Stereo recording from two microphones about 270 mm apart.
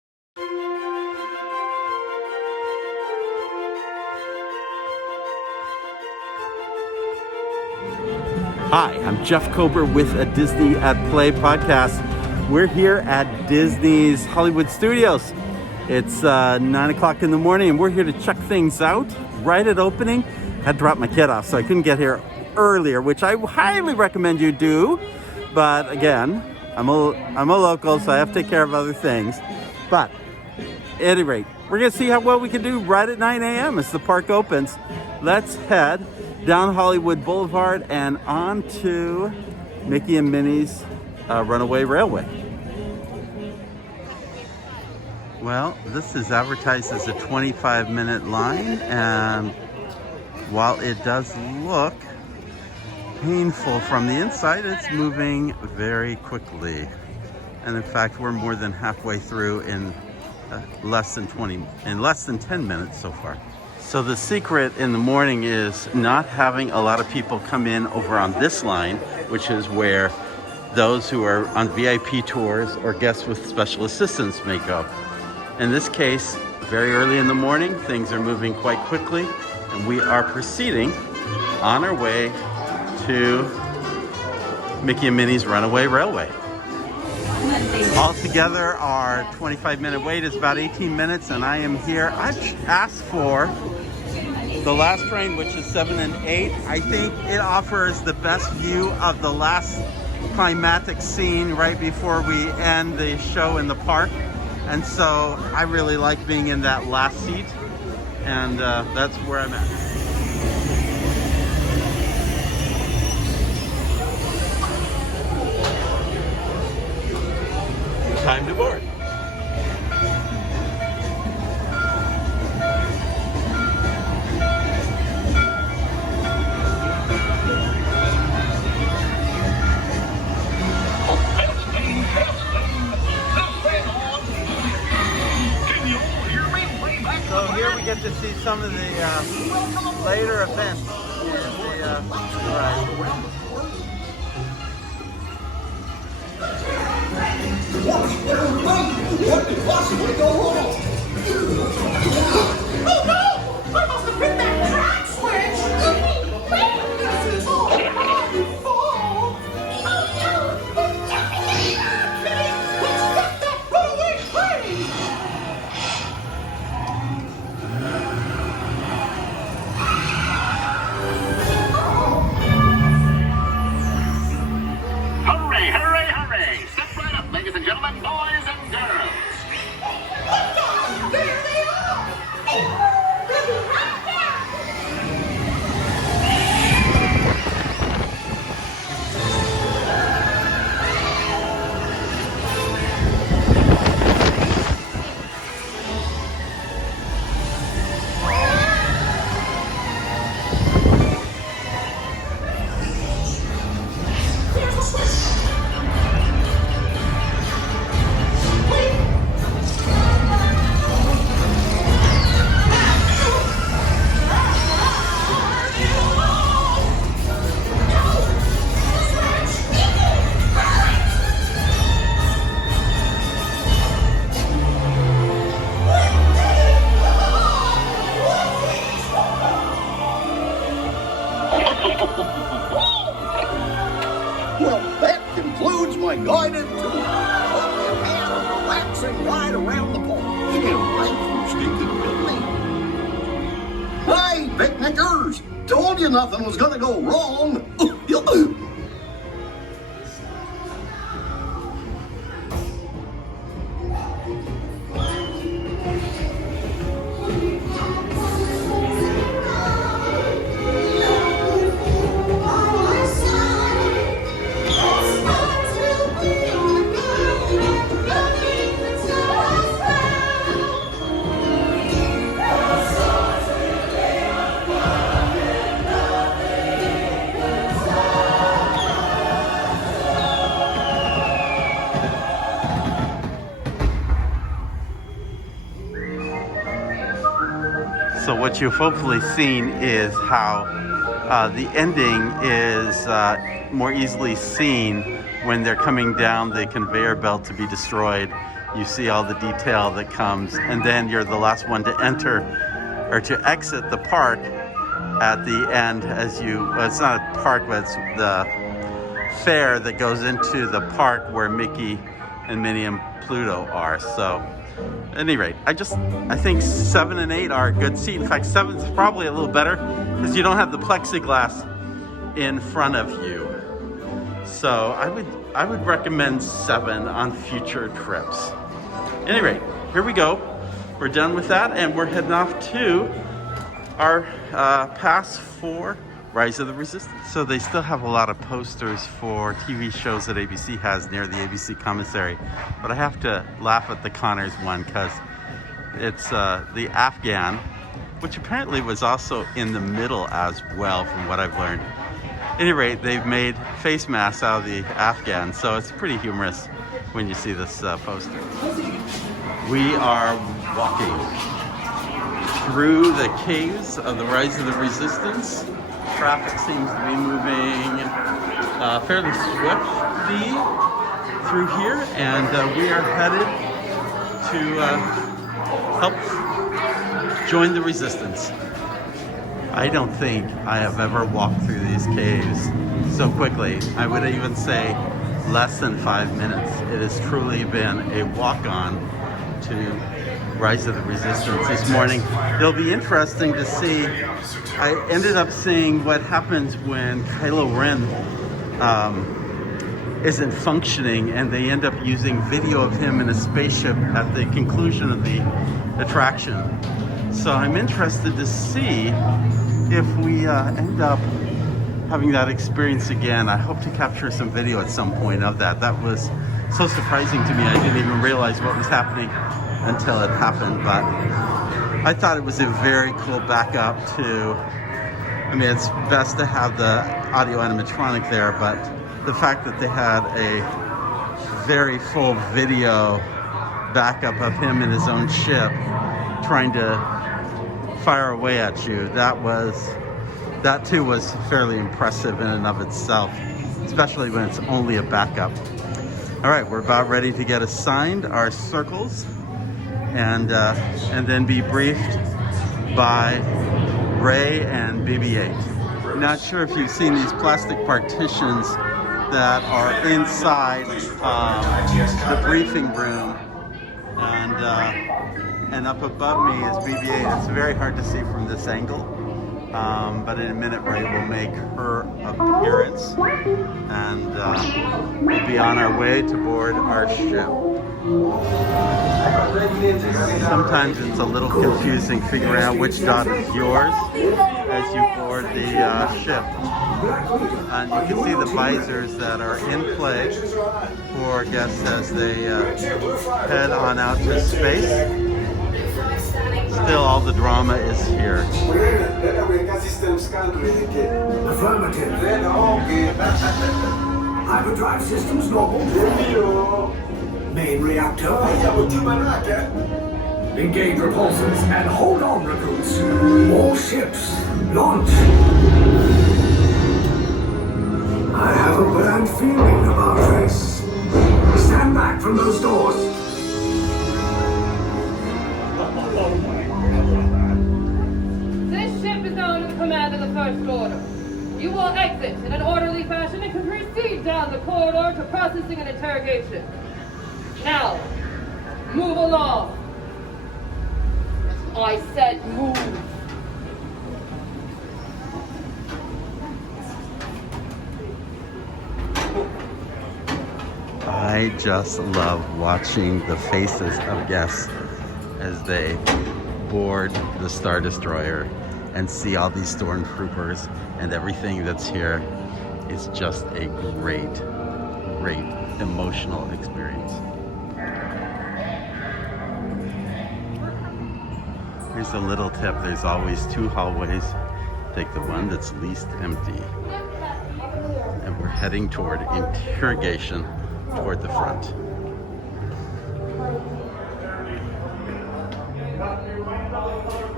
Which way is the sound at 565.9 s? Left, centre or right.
Centre.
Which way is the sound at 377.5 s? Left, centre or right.
Centre.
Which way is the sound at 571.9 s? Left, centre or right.
Centre.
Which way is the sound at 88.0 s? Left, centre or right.
Centre.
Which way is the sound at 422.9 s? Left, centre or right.
Centre.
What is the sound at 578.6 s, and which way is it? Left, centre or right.
Speech, centre.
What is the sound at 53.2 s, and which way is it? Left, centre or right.
Speech, centre.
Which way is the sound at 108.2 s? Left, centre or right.
Centre.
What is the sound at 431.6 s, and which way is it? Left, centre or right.
A man's voice, centre.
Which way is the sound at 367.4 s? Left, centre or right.
Centre.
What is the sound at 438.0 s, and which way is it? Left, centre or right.
A man's voice, centre.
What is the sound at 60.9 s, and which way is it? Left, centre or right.
Speech, centre.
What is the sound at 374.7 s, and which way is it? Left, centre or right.
Speech, centre.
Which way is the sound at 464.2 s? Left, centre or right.
Left.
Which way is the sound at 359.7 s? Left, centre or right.
Centre.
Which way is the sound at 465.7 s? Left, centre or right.
Centre.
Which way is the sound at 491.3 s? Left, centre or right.
Centre.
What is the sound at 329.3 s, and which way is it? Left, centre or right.
A man's voice, centre.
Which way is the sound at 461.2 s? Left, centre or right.
Centre.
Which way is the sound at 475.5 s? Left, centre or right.
Centre.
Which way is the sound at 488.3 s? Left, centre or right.
Centre.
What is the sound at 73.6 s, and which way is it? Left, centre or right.
Speech, centre.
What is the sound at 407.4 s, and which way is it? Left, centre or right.
A man's voice, centre.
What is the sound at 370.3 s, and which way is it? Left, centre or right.
Speech, centre.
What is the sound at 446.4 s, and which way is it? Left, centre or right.
Speech, centre.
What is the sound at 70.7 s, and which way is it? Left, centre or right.
Speech, centre.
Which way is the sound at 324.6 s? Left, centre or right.
Centre.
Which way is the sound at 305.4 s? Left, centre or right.
Centre.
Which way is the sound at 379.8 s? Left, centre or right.
Centre.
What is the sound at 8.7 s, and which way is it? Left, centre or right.
Speech, centre.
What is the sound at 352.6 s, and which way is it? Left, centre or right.
Speech, centre.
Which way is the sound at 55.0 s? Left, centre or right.
Centre.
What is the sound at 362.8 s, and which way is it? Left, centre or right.
Speech, centre.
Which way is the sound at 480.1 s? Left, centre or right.
Centre.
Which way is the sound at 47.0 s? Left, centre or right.
Centre.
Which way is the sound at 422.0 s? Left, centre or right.
Centre.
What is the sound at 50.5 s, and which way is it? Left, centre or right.
Speech, centre.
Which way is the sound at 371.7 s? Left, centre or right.
Centre.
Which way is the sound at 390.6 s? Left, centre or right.
Centre.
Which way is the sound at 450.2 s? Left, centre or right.
Centre.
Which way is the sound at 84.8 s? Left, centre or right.
Centre.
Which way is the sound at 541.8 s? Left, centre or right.
Centre.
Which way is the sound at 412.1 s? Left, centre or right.
Centre.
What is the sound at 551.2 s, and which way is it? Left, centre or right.
Speech, centre.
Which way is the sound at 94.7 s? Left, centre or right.
Centre.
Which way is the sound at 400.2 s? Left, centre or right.
Centre.